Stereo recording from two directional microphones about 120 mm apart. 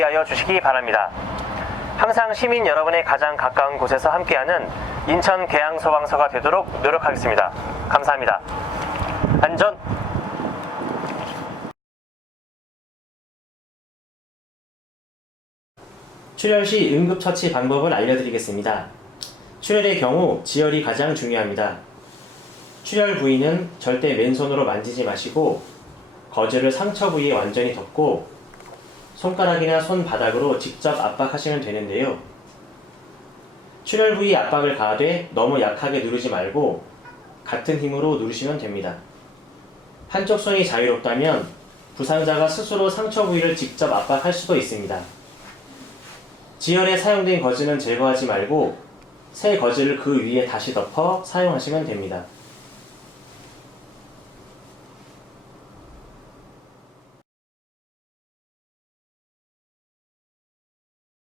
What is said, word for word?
하여 주시기 바랍니다. 항상 시민 여러분의 가장 가까운 곳에서 함께하는 인천 계양소방서가 되도록 노력하겠습니다. 감사합니다. 안전 출혈 시 응급처치 방법을 알려드리겠습니다. 출혈의 경우 지혈이 가장 중요합니다. 출혈 부위는 절대 맨손으로 만지지 마시고 거즈를 상처 부위에 완전히 덮고 손가락이나 손바닥으로 직접 압박하시면 되는데요. 출혈 부위 압박을 가하되 너무 약하게 누르지 말고 같은 힘으로 누르시면 됩니다. 한쪽 손이 자유롭다면 부상자가 스스로 상처 부위를 직접 압박할 수도 있습니다. 지혈에 사용된 거즈는 제거하지 말고 새 거즈를 그 위에 다시 덮어 사용하시면 됩니다.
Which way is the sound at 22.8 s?
40° left (ahead or behind).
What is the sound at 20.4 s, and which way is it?
Speech, 40° left (ahead or behind).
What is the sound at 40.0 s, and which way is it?
Speech, 40° left (ahead or behind).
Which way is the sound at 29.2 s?
30° left (ahead or behind).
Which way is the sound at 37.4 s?
35° left (ahead or behind).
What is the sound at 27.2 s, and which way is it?
Speech, 35° left (ahead or behind).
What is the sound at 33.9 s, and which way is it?
Speech, 40° left (ahead or behind).